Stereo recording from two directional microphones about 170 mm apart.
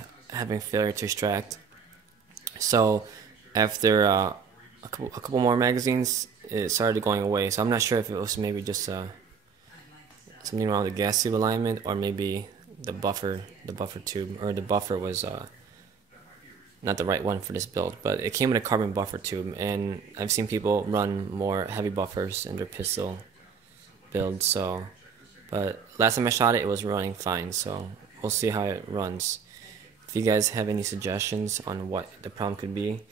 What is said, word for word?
having failure to extract. So after uh, a couple a couple more magazines, it started going away. So I'm not sure if it was maybe just uh, something wrong with the gas tube alignment, or maybe the buffer the buffer tube or the buffer was uh, not the right one for this build. But it came with a carbon buffer tube, and I've seen people run more heavy buffers in their pistol build. So, but last time I shot it, it was running fine. So we'll see how it runs. If you guys have any suggestions on what the problem could be,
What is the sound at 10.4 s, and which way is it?
Speech, 20° right (ahead or behind).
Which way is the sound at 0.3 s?
20° right (ahead or behind).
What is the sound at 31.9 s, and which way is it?
Speech, 30° right (ahead or behind).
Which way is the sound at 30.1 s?
20° right (ahead or behind).